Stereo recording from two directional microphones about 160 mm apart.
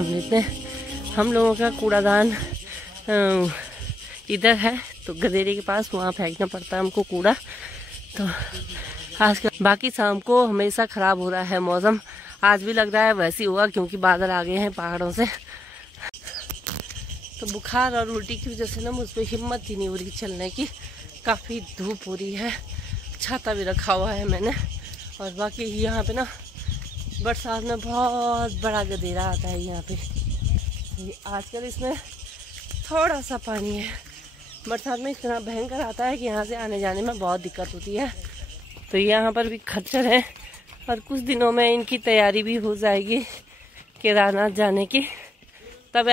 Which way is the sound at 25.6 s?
Centre (ahead or behind).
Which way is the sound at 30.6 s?
5° right (ahead or behind).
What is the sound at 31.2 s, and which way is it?
Speech, 25° right (ahead or behind).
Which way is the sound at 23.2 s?
5° left (ahead or behind).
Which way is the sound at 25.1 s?
10° right (ahead or behind).